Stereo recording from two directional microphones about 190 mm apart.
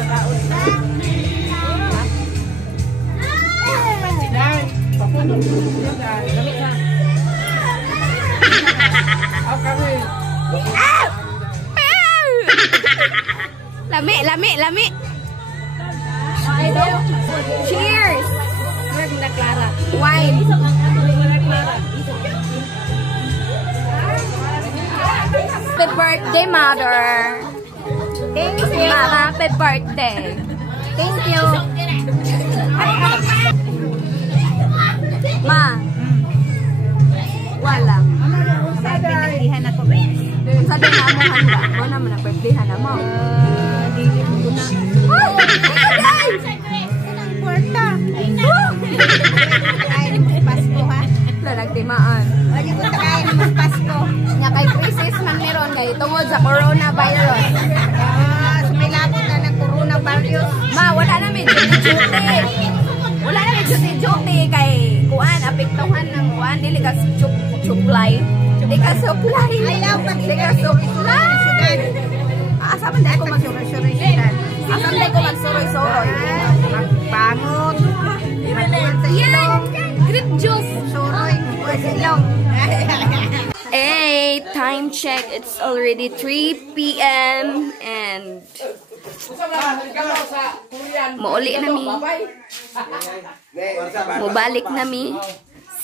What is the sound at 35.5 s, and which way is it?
A woman's voice, 10° left (ahead or behind).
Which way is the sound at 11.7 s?
50° right (ahead or behind).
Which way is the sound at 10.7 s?
Centre (ahead or behind).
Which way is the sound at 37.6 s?
10° left (ahead or behind).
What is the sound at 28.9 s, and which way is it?
A woman's voice, 10° left (ahead or behind).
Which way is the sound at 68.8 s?
15° left (ahead or behind).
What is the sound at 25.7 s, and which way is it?
A woman's voice, 20° left (ahead or behind).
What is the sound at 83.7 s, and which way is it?
A woman's voice, 5° left (ahead or behind).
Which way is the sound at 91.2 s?
Centre (ahead or behind).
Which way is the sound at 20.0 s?
15° left (ahead or behind).